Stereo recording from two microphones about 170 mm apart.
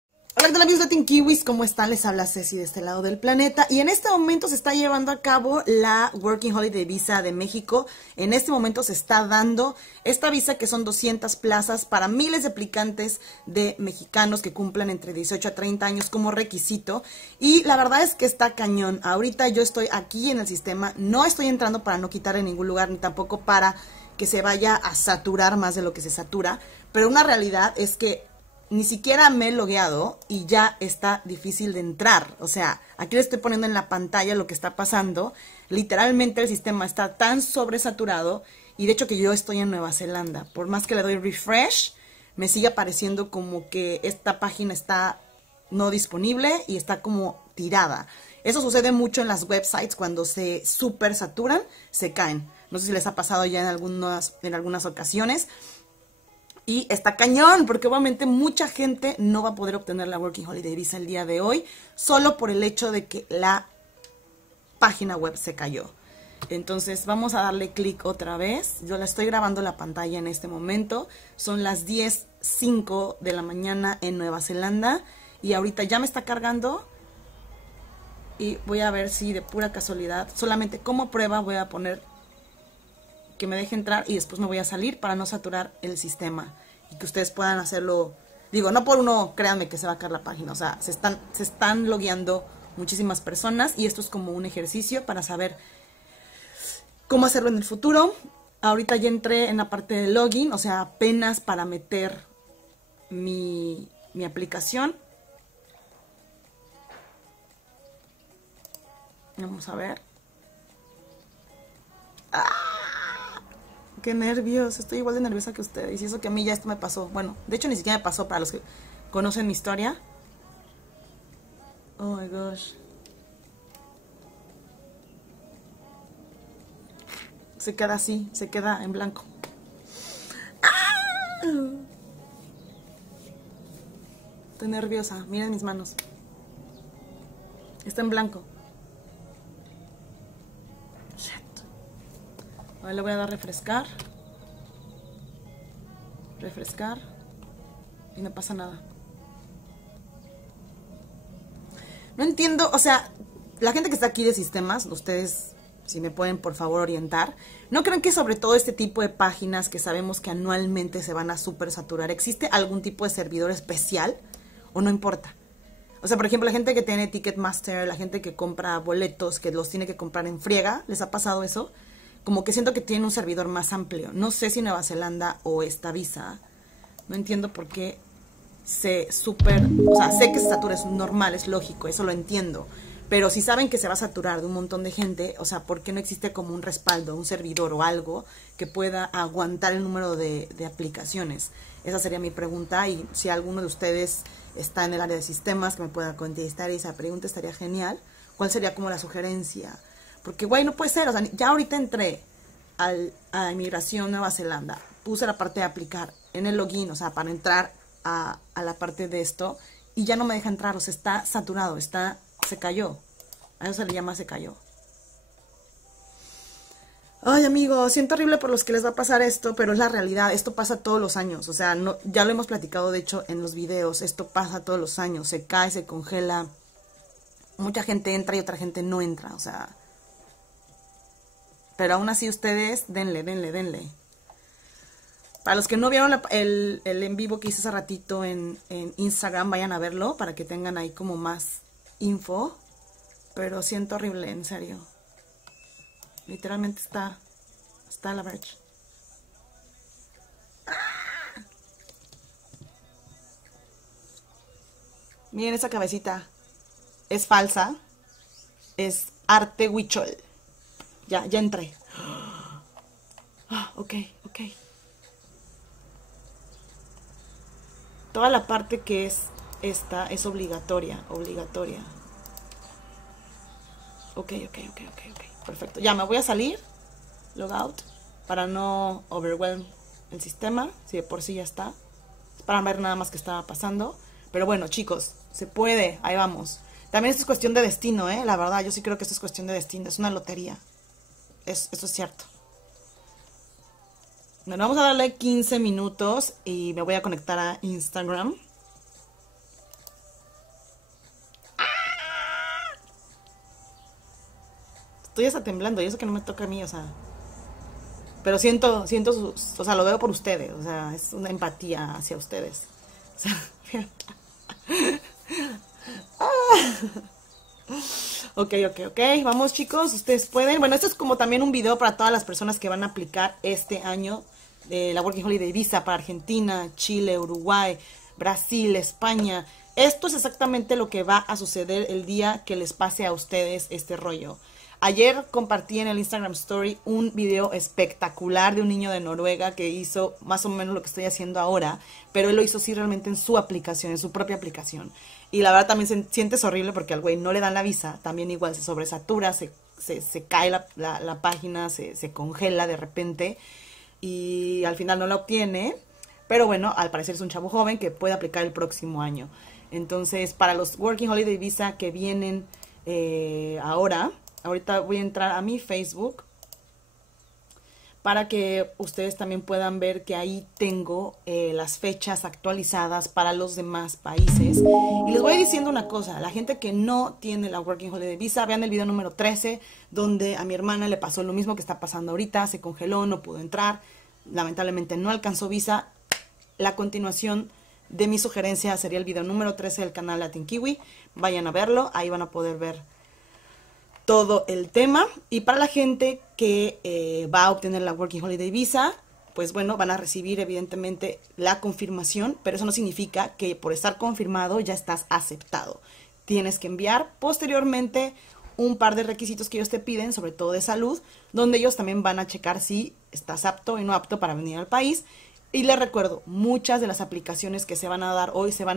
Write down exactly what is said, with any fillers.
Hola, ¿qué tal amigos Latin Kiwis? ¿Cómo están? Les habla Ceci de este lado del planeta y en este momento se está llevando a cabo la Working Holiday Visa de México. En este momento se está dando esta visa que son doscientas plazas para miles de aplicantes de mexicanos que cumplan entre dieciocho a treinta años como requisito y la verdad es que está cañón. Ahorita yo estoy aquí en el sistema, no estoy entrando para no quitar en ningún lugar ni tampoco para que se vaya a saturar más de lo que se satura, pero una realidad es que ni siquiera me he logueado y ya está difícil de entrar. O sea, aquí les estoy poniendo en la pantalla lo que está pasando. Literalmente el sistema está tan sobresaturado y de hecho que yo estoy en Nueva Zelanda. Por más que le doy refresh, me sigue apareciendo como que esta página está no disponible y está como tirada. Eso sucede mucho en las websites cuando se super saturan, se caen. No sé si les ha pasado ya en algunas, en algunas ocasiones. Y está cañón, porque obviamente mucha gente no va a poder obtener la Working Holiday Visa el día de hoy, solo por el hecho de que la página web se cayó. Entonces vamos a darle clic otra vez. Yo la estoy grabando la pantalla en este momento. Son las diez cinco de la mañana en Nueva Zelanda. Y ahorita ya me está cargando. Y voy a ver si de pura casualidad, solamente como prueba voy a poner que me deje entrar y después me voy a salir para no saturar el sistema y que ustedes puedan hacerlo. Digo, no por uno, créanme que se va a caer la página, o sea, se están, se están logueando muchísimas personas y esto es como un ejercicio para saber cómo hacerlo en el futuro. Ahorita ya entré en la parte de login, o sea, apenas para meter mi, mi aplicación. Vamos a ver. ¡Ah! Qué nervios, estoy igual de nerviosa que ustedes. Y eso que a mí ya esto me pasó. Bueno, de hecho ni siquiera me pasó para los que conocen mi historia. Oh my gosh. Se queda así, se queda en blanco. ¡Ah! Estoy nerviosa, miren mis manos. Está en blanco. Ahora le voy a dar refrescar, refrescar y no pasa nada. No entiendo, o sea, la gente que está aquí de sistemas, ustedes si me pueden por favor orientar, ¿no creen que sobre todo este tipo de páginas que sabemos que anualmente se van a súper saturar, existe algún tipo de servidor especial o no importa? O sea, por ejemplo, la gente que tiene Ticketmaster, la gente que compra boletos, que los tiene que comprar en friega, ¿les ha pasado eso? Como que siento que tiene un servidor más amplio. No sé si Nueva Zelanda o esta visa. No entiendo por qué se super... O sea, sé que se satura, es normal, es lógico, eso lo entiendo. Pero si saben que se va a saturar de un montón de gente, o sea, ¿por qué no existe como un respaldo, un servidor o algo que pueda aguantar el número de, de aplicaciones? Esa sería mi pregunta y si alguno de ustedes está en el área de sistemas que me pueda contestar esa pregunta estaría genial. ¿Cuál sería como la sugerencia? Porque, güey, no puede ser, o sea, ya ahorita entré al, a Inmigración Nueva Zelanda, puse la parte de aplicar en el login, o sea, para entrar a, a la parte de esto, y ya no me deja entrar, o sea, está saturado, está, se cayó, a eso se le llama se cayó. Ay, amigos, siento horrible por los que les va a pasar esto, pero es la realidad. Esto pasa todos los años. O sea, no, ya lo hemos platicado, de hecho, en los videos. Esto pasa todos los años. Se cae, se congela. Mucha gente entra y otra gente no entra. O sea, pero aún así ustedes, denle, denle, denle. Para los que no vieron la, el, el en vivo que hice hace ratito en, en Instagram, vayan a verlo para que tengan ahí como más info. Pero siento horrible, en serio. Literalmente está, está la verge. ¡Ah! Miren esa cabecita. Es falsa. Es arte huichol. Ya, ya entré. Ah, ok, ok. Toda la parte que es esta es obligatoria, obligatoria. Ok, ok, ok, ok, ok. Perfecto. Ya, me voy a salir. Logout. Para no overwhelm el sistema. Si de por sí ya está. Es para ver nada más que estaba pasando. Pero bueno, chicos, se puede. Ahí vamos. También esto es cuestión de destino, ¿eh? La verdad, yo sí creo que esto es cuestión de destino. Es una lotería. Es, eso es cierto. Bueno, vamos a darle quince minutos y me voy a conectar a Instagram. Estoy hasta temblando y eso que no me toca a mí, o sea. Pero siento, siento, sus, o sea, lo veo por ustedes, o sea, es una empatía hacia ustedes. O sea, vean. Ok, ok, ok, vamos chicos, ustedes pueden. Bueno, esto es como también un video para todas las personas que van a aplicar este año de la Working Holiday Visa para Argentina, Chile, Uruguay, Brasil, España. Esto es exactamente lo que va a suceder el día que les pase a ustedes este rollo. Ayer compartí en el Instagram Story un video espectacular de un niño de Noruega que hizo más o menos lo que estoy haciendo ahora, pero él lo hizo sí realmente en su aplicación, en su propia aplicación. Y la verdad también se sientes horrible porque al güey no le dan la visa, también igual se sobresatura, se, se, se cae la, la, la página, se, se congela de repente y al final no la obtiene. Pero bueno, al parecer es un chavo joven que puede aplicar el próximo año. Entonces, para los Working Holiday Visa que vienen eh, ahora... Ahorita voy a entrar a mi Facebook para que ustedes también puedan ver que ahí tengo eh, las fechas actualizadas para los demás países. Y les voy diciendo una cosa, la gente que no tiene la Working Holiday Visa, vean el video número trece, donde a mi hermana le pasó lo mismo que está pasando ahorita, se congeló, no pudo entrar, lamentablemente no alcanzó visa. La continuación de mi sugerencia sería el video número trece del canal Latin Kiwi, vayan a verlo, ahí van a poder ver todo el tema. Y para la gente que eh, va a obtener la Working Holiday Visa, pues bueno, van a recibir evidentemente la confirmación, pero eso no significa que por estar confirmado ya estás aceptado. Tienes que enviar posteriormente un par de requisitos que ellos te piden, sobre todo de salud, donde ellos también van a checar si estás apto y no apto para venir al país. Y les recuerdo, muchas de las aplicaciones que se van a dar hoy se van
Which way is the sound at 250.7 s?
15° left (ahead or behind).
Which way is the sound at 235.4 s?
15° left (ahead or behind).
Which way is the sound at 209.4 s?
15° left (ahead or behind).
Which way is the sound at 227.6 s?
15° left (ahead or behind).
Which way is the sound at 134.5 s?
15° left (ahead or behind).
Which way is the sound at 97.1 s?
15° left (ahead or behind).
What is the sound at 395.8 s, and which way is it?
A woman's voice, 5° left (ahead or behind).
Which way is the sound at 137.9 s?
15° left (ahead or behind).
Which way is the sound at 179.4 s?
Centre (ahead or behind).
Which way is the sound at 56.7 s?
15° left (ahead or behind).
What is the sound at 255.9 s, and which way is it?
A woman's voice, centre (ahead or behind).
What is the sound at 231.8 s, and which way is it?
Speech, 15° left (ahead or behind).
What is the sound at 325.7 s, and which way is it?
Speech, 5° left (ahead or behind).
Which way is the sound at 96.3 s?
10° left (ahead or behind).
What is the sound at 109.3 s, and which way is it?
Speech, 10° left (ahead or behind).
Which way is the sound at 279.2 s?
5° left (ahead or behind).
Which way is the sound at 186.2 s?
15° left (ahead or behind).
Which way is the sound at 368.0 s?
5° left (ahead or behind).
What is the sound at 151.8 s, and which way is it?
A woman's voice, 15° left (ahead or behind).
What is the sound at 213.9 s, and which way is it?
Speech, 15° left (ahead or behind).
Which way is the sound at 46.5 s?
15° left (ahead or behind).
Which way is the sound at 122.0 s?
15° left (ahead or behind).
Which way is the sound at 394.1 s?
5° left (ahead or behind).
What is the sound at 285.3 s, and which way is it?
A woman's voice, 15° left (ahead or behind).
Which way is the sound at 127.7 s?
15° left (ahead or behind).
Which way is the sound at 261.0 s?
5° left (ahead or behind).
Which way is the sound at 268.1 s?
10° left (ahead or behind).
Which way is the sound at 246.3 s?
10° left (ahead or behind).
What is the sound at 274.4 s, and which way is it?
Speech, 5° left (ahead or behind).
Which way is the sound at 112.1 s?
15° left (ahead or behind).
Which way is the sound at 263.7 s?
10° left (ahead or behind).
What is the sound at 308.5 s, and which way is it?
Speech, 5° left (ahead or behind).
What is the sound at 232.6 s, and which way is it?
Speech, 15° left (ahead or behind).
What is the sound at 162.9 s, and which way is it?
A woman's voice, 15° left (ahead or behind).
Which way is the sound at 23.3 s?
20° left (ahead or behind).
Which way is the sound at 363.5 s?
10° left (ahead or behind).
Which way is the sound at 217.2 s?
15° left (ahead or behind).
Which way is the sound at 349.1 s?
10° left (ahead or behind).